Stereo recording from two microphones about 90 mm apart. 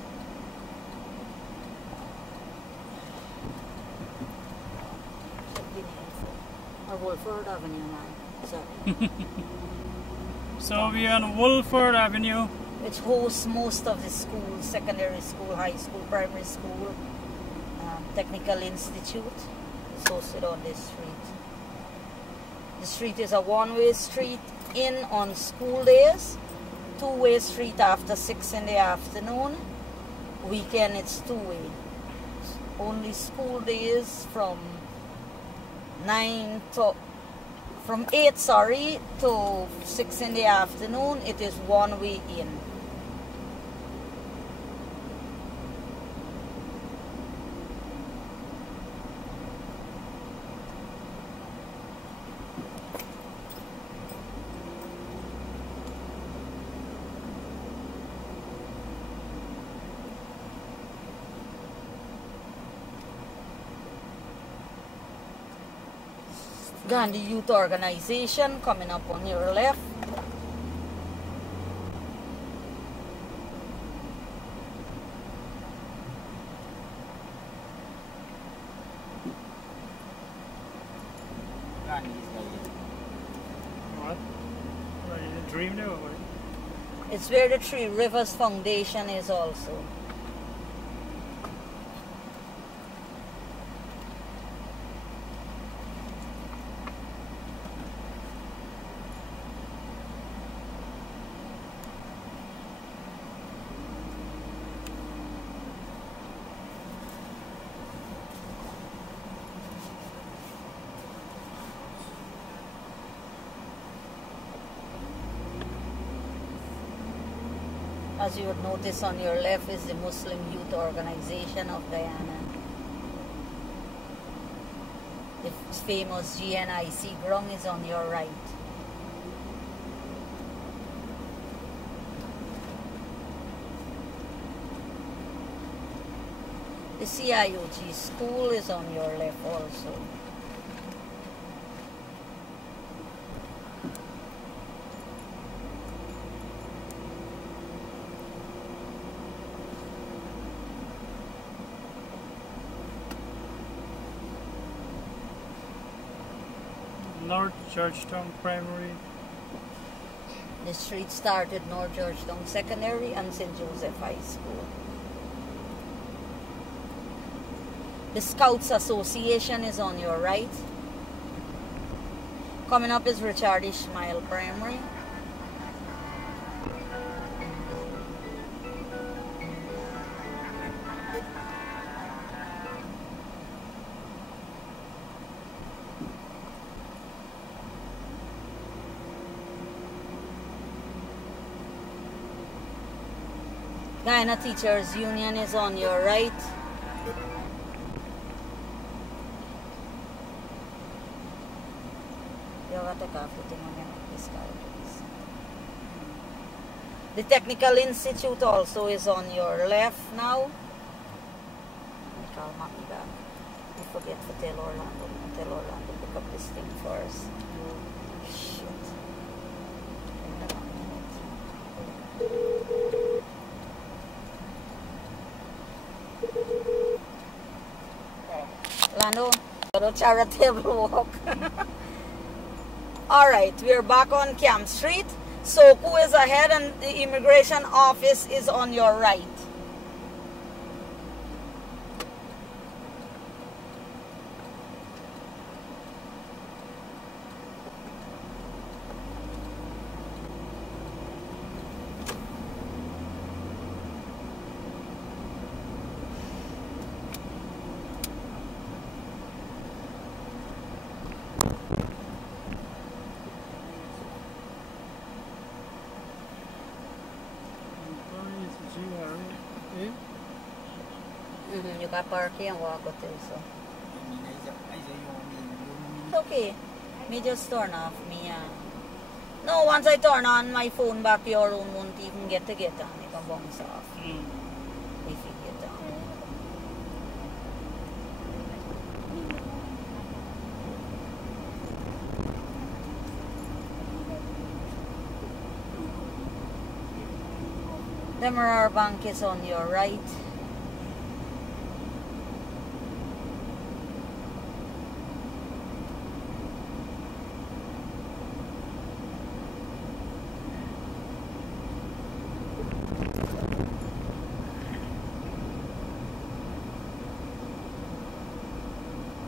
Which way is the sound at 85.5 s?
35° left (ahead or behind).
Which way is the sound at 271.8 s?
5° right (ahead or behind).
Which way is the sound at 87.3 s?
Centre (ahead or behind).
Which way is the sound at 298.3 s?
10° right (ahead or behind).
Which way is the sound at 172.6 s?
10° right (ahead or behind).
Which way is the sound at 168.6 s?
Centre (ahead or behind).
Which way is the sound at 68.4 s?
10° right (ahead or behind).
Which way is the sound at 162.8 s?
15° right (ahead or behind).